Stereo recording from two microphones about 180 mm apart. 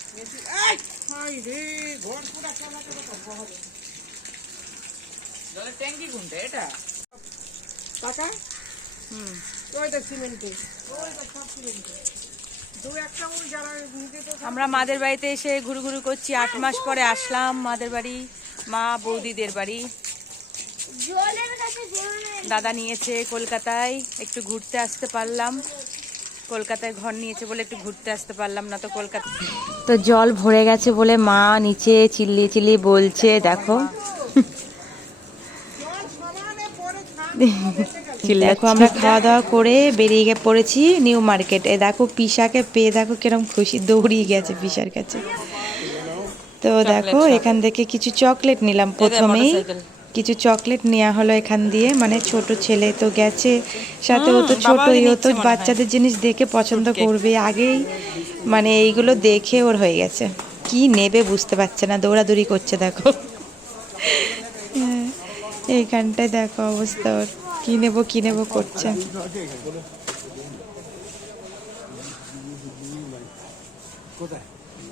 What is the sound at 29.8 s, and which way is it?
Speech, 15° left (ahead or behind).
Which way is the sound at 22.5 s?
10° left (ahead or behind).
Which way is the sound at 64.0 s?
5° left (ahead or behind).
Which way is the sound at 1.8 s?
70° right (ahead or behind).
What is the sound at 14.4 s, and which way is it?
Speech, centre (ahead or behind).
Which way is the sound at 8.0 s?
30° left (ahead or behind).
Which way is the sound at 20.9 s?
60° right (ahead or behind).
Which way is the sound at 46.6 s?
Centre (ahead or behind).